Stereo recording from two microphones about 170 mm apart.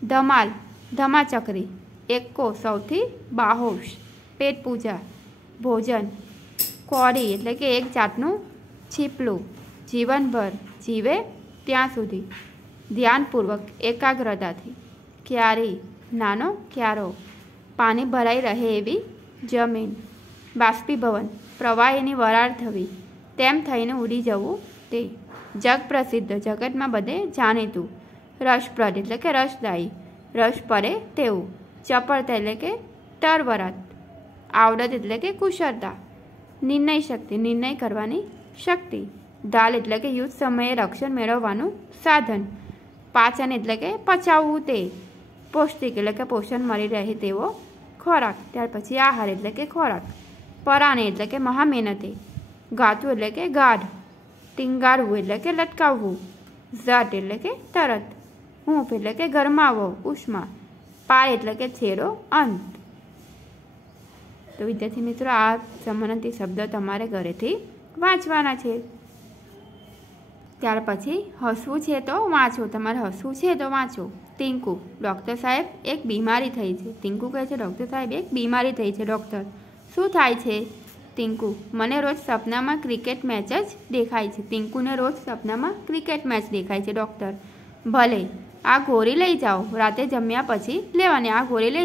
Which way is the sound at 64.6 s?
5° left (ahead or behind).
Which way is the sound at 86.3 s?
Centre (ahead or behind).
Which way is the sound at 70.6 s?
10° right (ahead or behind).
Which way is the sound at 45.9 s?
10° left (ahead or behind).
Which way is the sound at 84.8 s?
15° left (ahead or behind).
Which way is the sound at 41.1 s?
5° left (ahead or behind).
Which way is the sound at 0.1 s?
Centre (ahead or behind).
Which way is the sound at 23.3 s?
5° left (ahead or behind).